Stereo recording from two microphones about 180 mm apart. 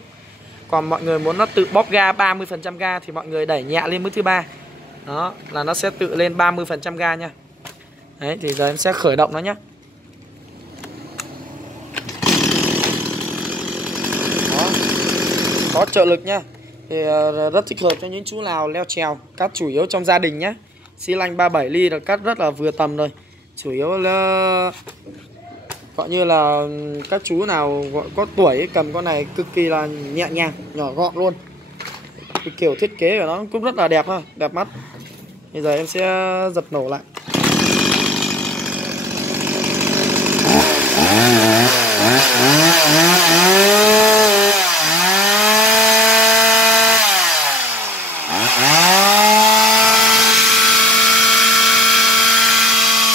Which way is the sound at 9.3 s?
5° right (ahead or behind).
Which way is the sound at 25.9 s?
20° right (ahead or behind).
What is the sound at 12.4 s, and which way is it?
Chainsaw, centre (ahead or behind).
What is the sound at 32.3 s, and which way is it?
Speech, 15° right (ahead or behind).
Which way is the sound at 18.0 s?
35° right (ahead or behind).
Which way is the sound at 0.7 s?
5° right (ahead or behind).